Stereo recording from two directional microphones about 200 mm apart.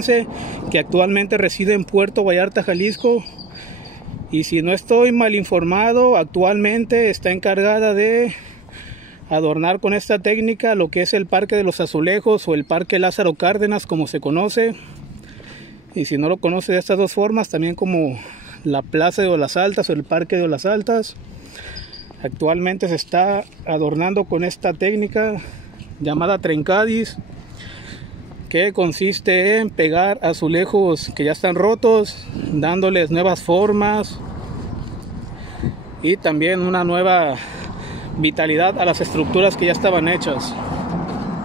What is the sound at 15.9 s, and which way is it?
Speech, 30° right (ahead or behind).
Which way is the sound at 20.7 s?
40° right (ahead or behind).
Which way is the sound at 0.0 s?
35° right (ahead or behind).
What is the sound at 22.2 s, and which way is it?
Speech, 35° right (ahead or behind).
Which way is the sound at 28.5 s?
30° right (ahead or behind).